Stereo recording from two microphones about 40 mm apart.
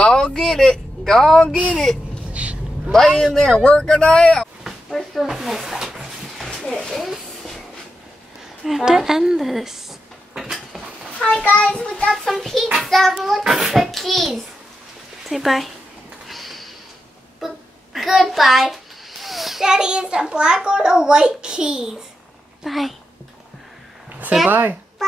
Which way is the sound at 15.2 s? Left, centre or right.
Centre.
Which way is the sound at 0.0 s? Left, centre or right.
Centre.